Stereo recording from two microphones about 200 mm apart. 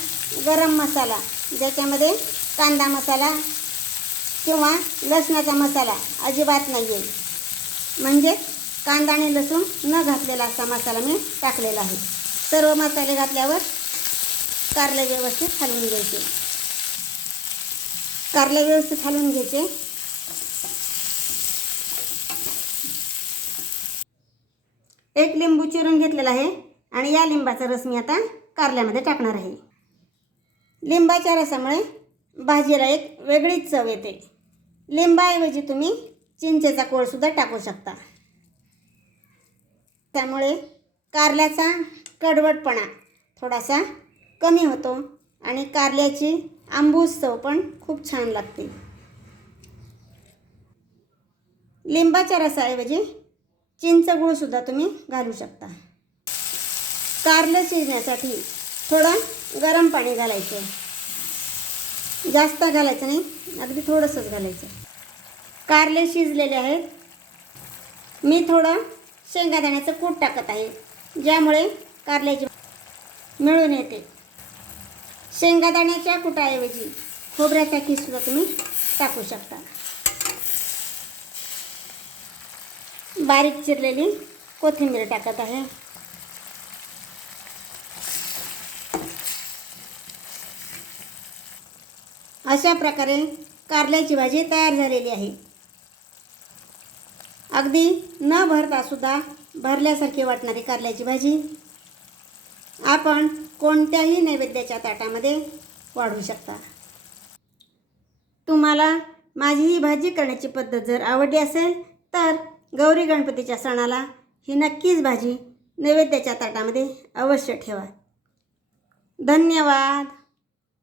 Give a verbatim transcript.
गरम मसाला, ज्याच्यामध्ये कांदा मसाला किंवा लसणाचा मसाला अजिबात नाही आहे, म्हणजे कांदा आणि लसूण न घातलेला असा मसाला मी टाकलेला आहे. सर्व मसाले घातल्यावर कारले व्यवस्थित हलवून घ्यायचे. कारले व्यवस्थित हलवून घ्यायचे. एक लिंबू चिरून घेतलेला आहे आणि या लिंबाचा रस मी आता कारल्यामध्ये टाकणार आहे. लिंबाच्या रसामुळे भाजीला एक वेगळीच चव येते. लिंबाऐवजी तुम्ही चिंचेचा कोळसुद्धा टाकू शकता. त्यामुळे कारल्याचा कडवटपणा थोडासा कमी होतो आणि कारल्याची आंबूस चव पण खूप छान लागते. लिंबाच्या रसाऐवजी चिंच गुळसुद्धा तुम्ही घालू शकता. कारलं शिजण्यासाठी थोडं गरम पाणी घालायचं. जास्त घालायचं नाही, अगदी थोडंसंच घालायचं. कारले शिजलेले आहेत. मी थोडं शेंगादाण्याचं कूट टाकत आहे, ज्यामुळे कारल्याची मिळून येते. शेंगादाण्याच्या कुटाऐवजी खोबऱ्याचा किसुद्धा तुम्ही टाकू शकता. बारीक चिरलेली कोथिंबीर टाकत आहे. अशा प्रकारे कारल्याची भाजी तयार झालेली आहे. अगदी न भरता सुद्धा भरल्यासारखी वाटणारी कारल्याची भाजी आपण कोणत्याही नैवेद्याच्या ताटामध्ये वाढवू शकता. तुम्हाला माझी ही भाजी करण्याची पद्धत जर आवडली असेल तर गौरी गणपतीच्या सणाला ही नक्कीच भाजी नैवेद्याच्या ताटामध्ये अवश्य ठेवा. धन्यवाद.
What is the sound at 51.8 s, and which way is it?
A woman's voice, 20° right (ahead or behind).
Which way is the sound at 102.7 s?
25° right (ahead or behind).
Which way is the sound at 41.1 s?
20° right (ahead or behind).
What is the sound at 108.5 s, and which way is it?
A woman's voice, 5° right (ahead or behind).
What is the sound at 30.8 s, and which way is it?
A woman's voice, 15° right (ahead or behind).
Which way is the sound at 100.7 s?
25° right (ahead or behind).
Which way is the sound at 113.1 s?
10° right (ahead or behind).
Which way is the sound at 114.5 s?
Centre (ahead or behind).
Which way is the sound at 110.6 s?
15° right (ahead or behind).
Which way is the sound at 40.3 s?
15° right (ahead or behind).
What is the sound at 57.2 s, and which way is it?
A woman's voice, 20° right (ahead or behind).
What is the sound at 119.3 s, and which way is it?
A woman's voice, 10° right (ahead or behind).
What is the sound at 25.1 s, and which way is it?
A woman's voice, 15° right (ahead or behind).